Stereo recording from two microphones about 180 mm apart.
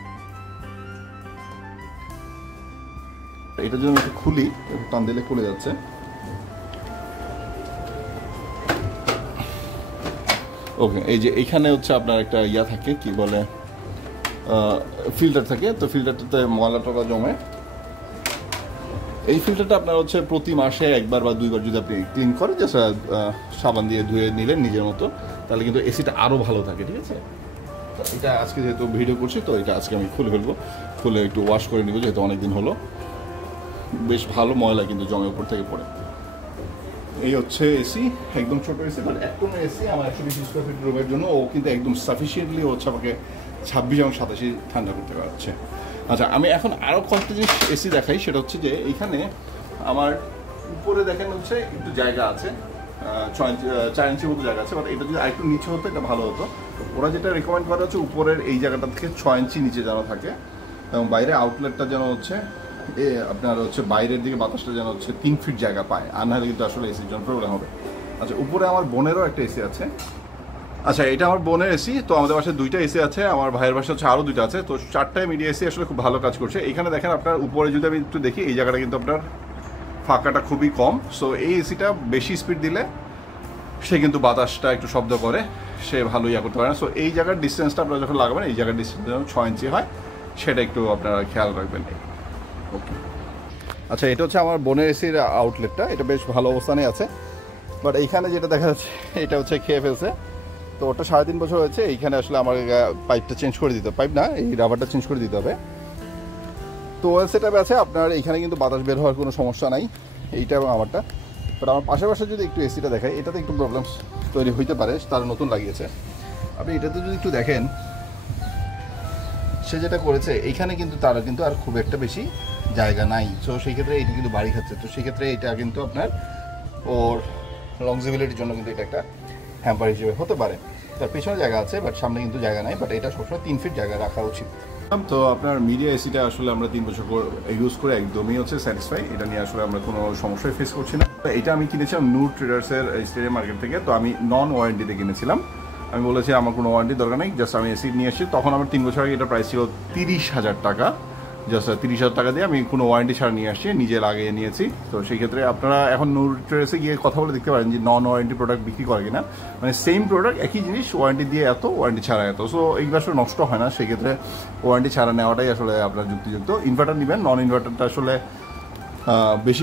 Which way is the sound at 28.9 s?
35° right (ahead or behind).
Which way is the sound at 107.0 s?
10° right (ahead or behind).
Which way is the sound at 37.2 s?
30° right (ahead or behind).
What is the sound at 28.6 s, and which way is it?
A man's voice, 55° right (ahead or behind).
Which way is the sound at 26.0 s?
65° right (ahead or behind).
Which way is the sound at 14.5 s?
25° right (ahead or behind).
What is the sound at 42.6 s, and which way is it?
Speech, 35° right (ahead or behind).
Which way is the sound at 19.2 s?
30° right (ahead or behind).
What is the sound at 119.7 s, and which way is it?
Speech, centre (ahead or behind).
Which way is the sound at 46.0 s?
45° right (ahead or behind).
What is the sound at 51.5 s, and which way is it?
Speech, 15° right (ahead or behind).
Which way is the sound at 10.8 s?
35° right (ahead or behind).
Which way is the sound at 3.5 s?
15° right (ahead or behind).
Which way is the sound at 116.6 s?
Centre (ahead or behind).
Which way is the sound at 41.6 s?
35° right (ahead or behind).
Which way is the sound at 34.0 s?
30° right (ahead or behind).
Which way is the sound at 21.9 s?
20° right (ahead or behind).